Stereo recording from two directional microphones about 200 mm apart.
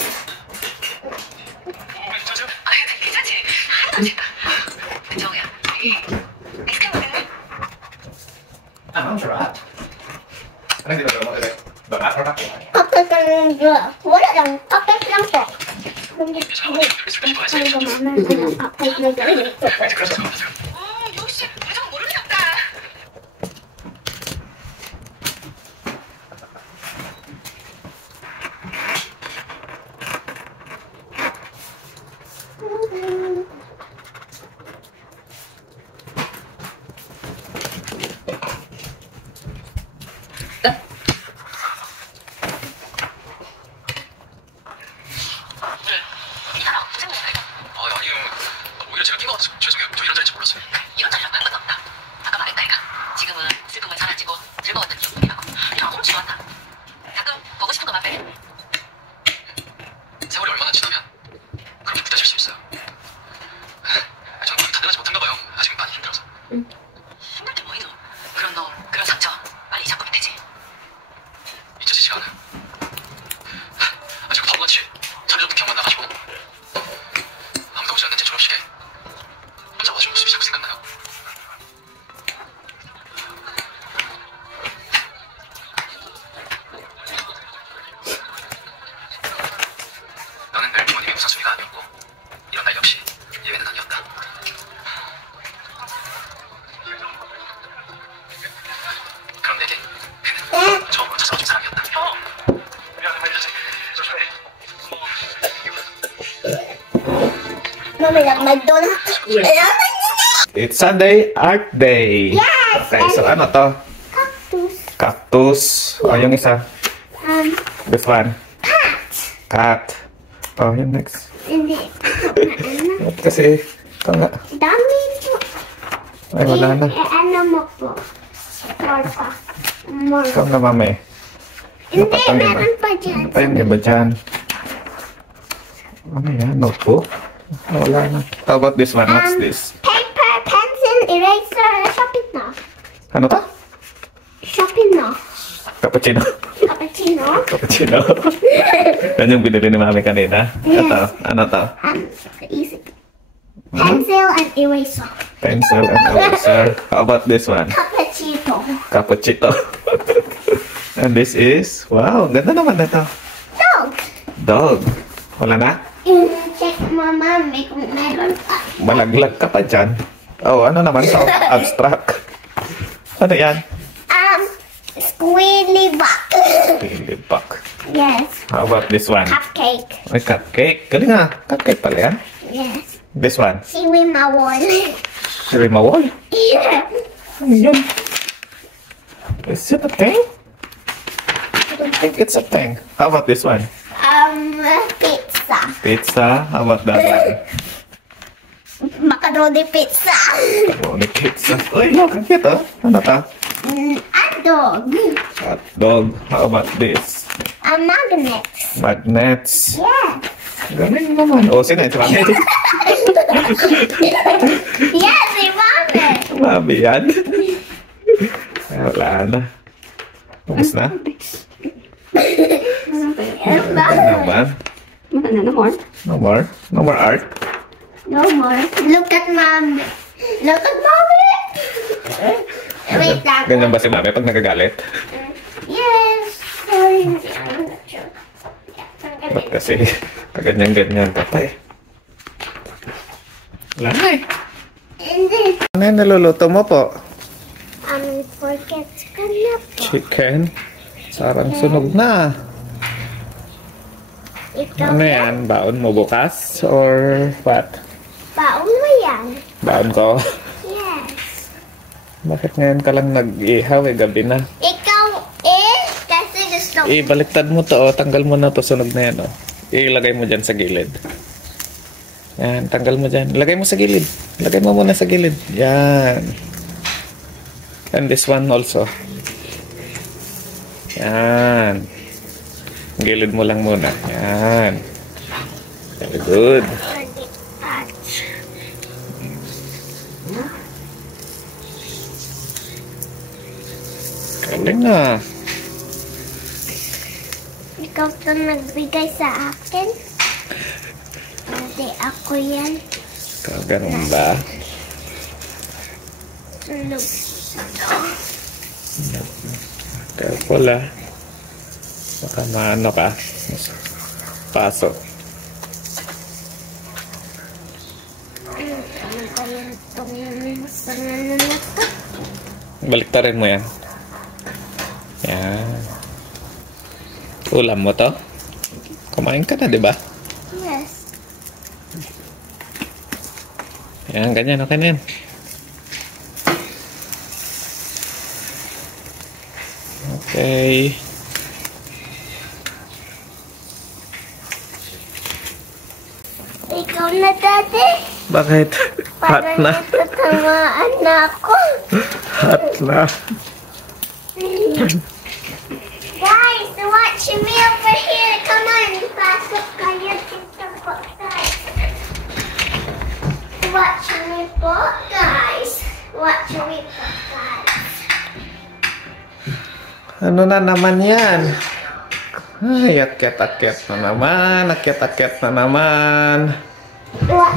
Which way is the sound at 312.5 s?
30° left (ahead or behind).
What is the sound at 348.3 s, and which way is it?
Speech, 5° left (ahead or behind).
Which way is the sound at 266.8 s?
30° left (ahead or behind).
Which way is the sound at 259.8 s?
25° left (ahead or behind).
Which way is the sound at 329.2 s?
30° left (ahead or behind).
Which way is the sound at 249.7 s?
25° left (ahead or behind).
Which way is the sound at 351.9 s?
5° left (ahead or behind).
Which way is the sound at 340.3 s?
30° left (ahead or behind).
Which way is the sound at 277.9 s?
25° left (ahead or behind).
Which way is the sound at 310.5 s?
35° left (ahead or behind).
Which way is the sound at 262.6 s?
25° left (ahead or behind).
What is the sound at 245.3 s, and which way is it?
A child's voice, 20° left (ahead or behind).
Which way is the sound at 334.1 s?
35° left (ahead or behind).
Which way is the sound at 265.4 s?
15° left (ahead or behind).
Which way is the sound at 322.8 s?
30° left (ahead or behind).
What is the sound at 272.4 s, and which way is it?
Speech, 25° left (ahead or behind).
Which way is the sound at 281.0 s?
25° left (ahead or behind).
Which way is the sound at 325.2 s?
25° left (ahead or behind).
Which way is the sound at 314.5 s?
35° left (ahead or behind).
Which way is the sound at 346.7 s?
10° right (ahead or behind).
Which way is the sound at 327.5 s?
35° left (ahead or behind).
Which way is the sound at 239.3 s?
15° left (ahead or behind).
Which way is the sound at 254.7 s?
30° left (ahead or behind).